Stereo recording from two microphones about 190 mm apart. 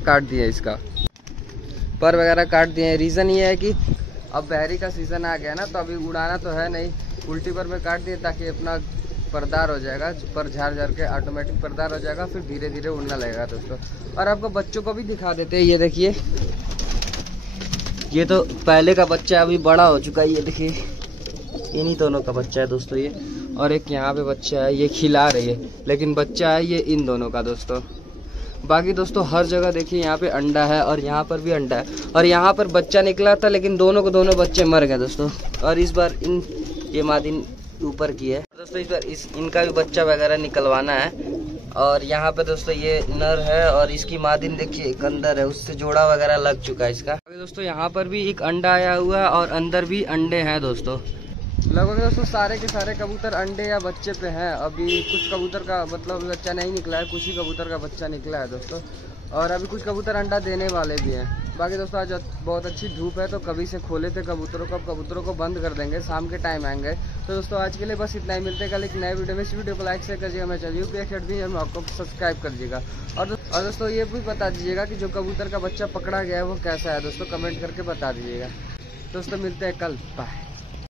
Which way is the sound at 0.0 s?
5° right (ahead or behind).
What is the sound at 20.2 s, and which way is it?
Speech, 15° right (ahead or behind).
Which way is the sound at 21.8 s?
10° right (ahead or behind).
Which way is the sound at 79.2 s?
Centre (ahead or behind).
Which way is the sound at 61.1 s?
15° left (ahead or behind).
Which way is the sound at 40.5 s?
5° left (ahead or behind).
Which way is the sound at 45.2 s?
25° right (ahead or behind).